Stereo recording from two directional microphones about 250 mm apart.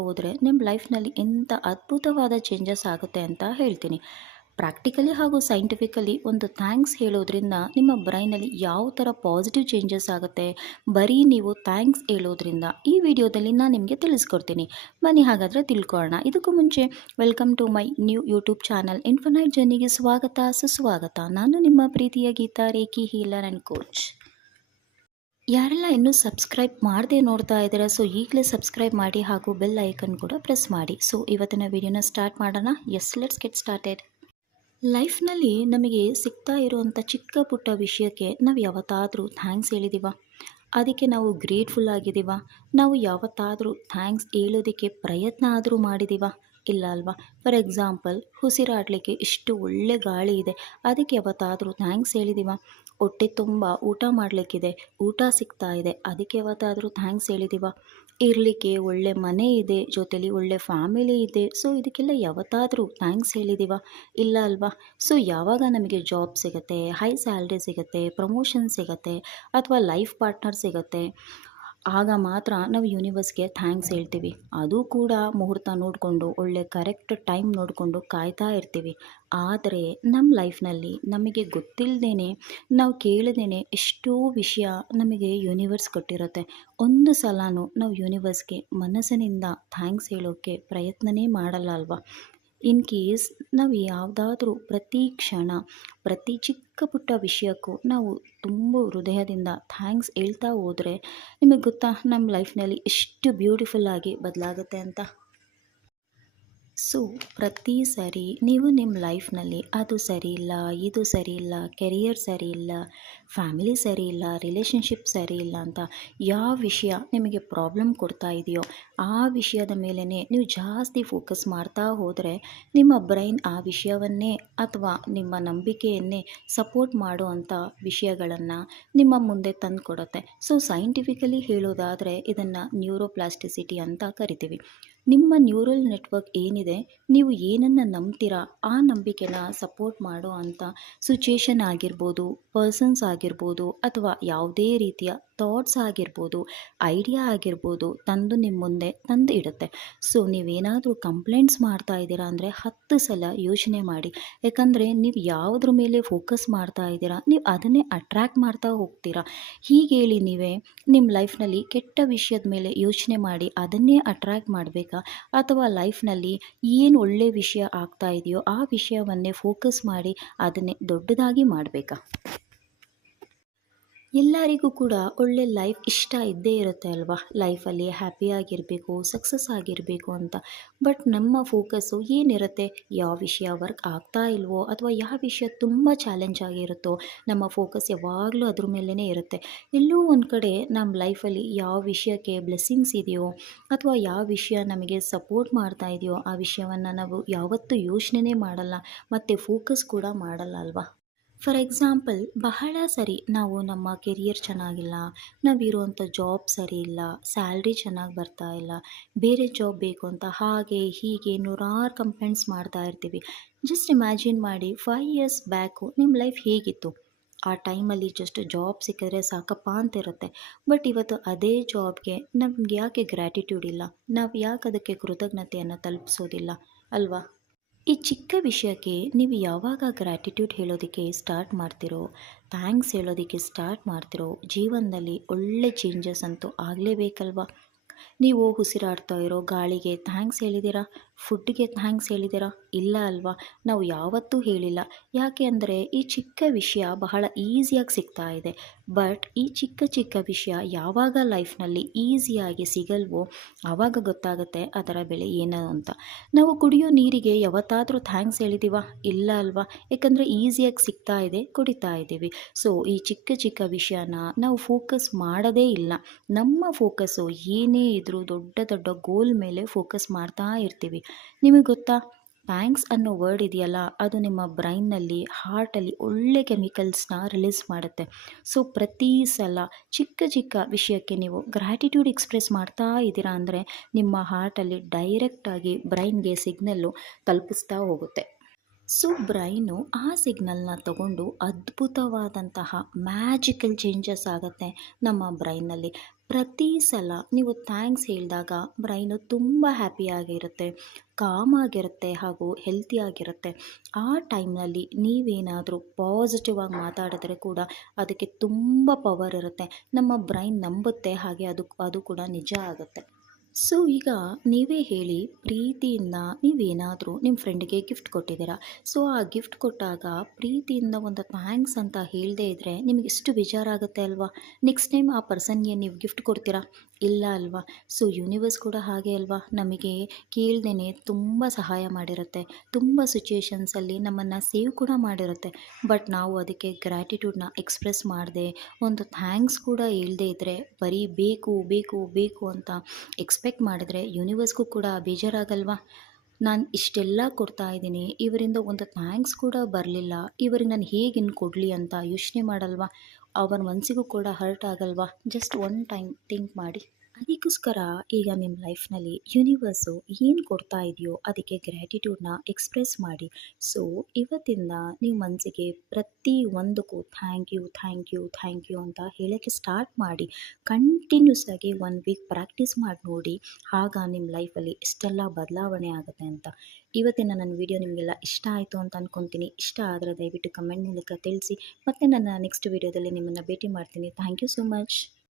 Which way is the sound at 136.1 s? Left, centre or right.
Right.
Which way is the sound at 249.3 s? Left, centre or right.
Right.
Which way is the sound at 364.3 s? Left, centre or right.
Right.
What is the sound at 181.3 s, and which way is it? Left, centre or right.
Speech, right.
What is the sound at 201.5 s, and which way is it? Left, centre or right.
Speech, right.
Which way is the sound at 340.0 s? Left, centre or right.
Right.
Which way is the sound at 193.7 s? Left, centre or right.
Right.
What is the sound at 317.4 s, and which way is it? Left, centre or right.
A woman's voice, right.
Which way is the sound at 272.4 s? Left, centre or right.
Right.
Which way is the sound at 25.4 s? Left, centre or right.
Right.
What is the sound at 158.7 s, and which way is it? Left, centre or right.
Speech, right.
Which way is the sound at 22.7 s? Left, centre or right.
Right.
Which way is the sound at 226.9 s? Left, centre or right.
Right.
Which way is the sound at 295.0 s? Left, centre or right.
Right.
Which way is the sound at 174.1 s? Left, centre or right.
Right.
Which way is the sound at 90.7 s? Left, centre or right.
Right.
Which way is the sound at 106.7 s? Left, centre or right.
Right.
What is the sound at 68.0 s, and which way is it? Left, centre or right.
Speech, right.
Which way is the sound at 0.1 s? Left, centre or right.
Right.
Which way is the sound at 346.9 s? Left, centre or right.
Right.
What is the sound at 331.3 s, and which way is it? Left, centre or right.
A woman's voice, right.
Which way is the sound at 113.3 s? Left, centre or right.
Right.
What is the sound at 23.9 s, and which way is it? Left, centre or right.
Speech, right.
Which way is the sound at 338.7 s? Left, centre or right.
Right.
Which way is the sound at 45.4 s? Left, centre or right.
Right.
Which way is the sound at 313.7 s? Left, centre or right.
Right.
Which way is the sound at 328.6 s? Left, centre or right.
Right.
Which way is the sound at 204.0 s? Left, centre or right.
Right.